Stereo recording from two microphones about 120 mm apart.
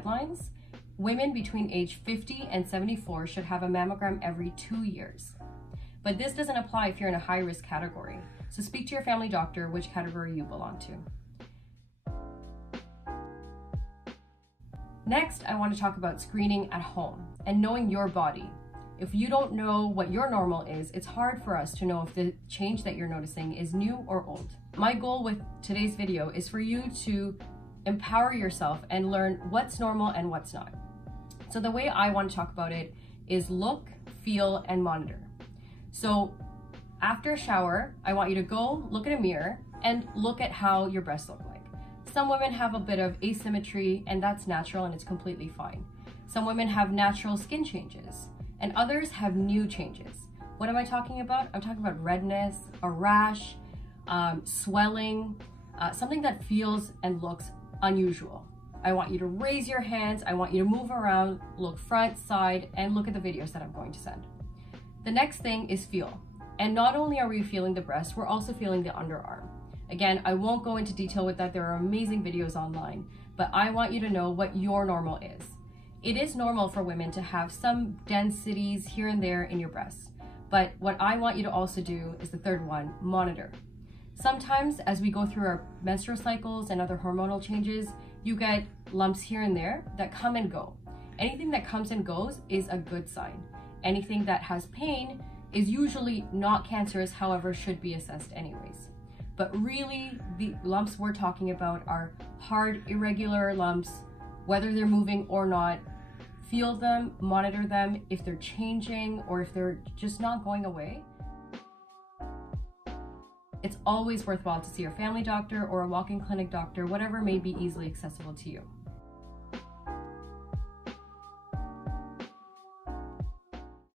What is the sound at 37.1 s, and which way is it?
Speech, 10° left (ahead or behind).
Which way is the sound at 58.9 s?
50° left (ahead or behind).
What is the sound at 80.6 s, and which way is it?
Speech, 10° left (ahead or behind).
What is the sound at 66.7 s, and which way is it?
Speech, 10° left (ahead or behind).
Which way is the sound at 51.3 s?
5° left (ahead or behind).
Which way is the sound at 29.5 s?
55° left (ahead or behind).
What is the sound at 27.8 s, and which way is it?
Speech, 10° left (ahead or behind).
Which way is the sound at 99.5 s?
10° left (ahead or behind).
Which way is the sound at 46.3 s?
15° left (ahead or behind).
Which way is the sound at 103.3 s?
5° left (ahead or behind).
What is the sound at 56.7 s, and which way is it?
A woman's voice, 10° left (ahead or behind).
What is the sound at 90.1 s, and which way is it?
A woman's voice, 5° left (ahead or behind).